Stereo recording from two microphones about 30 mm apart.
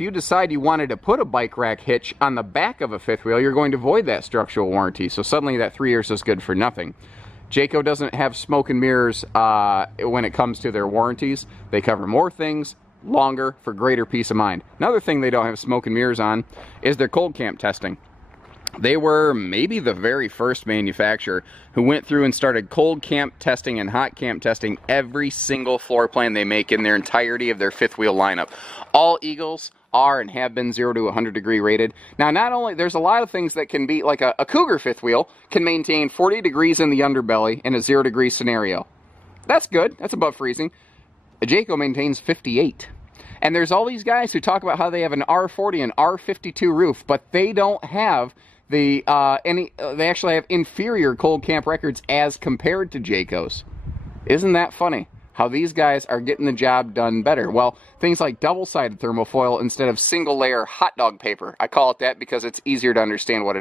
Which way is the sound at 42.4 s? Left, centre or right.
Left.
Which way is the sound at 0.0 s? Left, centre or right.
Left.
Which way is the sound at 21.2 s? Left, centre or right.
Left.